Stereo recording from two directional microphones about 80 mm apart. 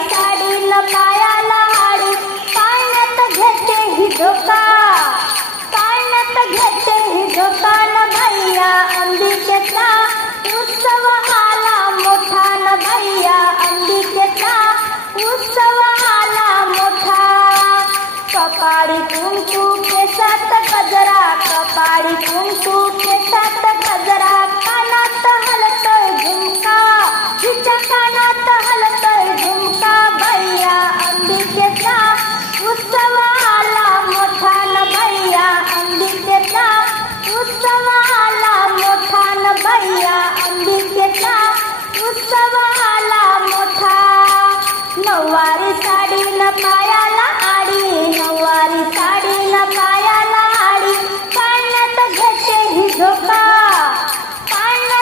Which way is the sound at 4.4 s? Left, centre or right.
Left.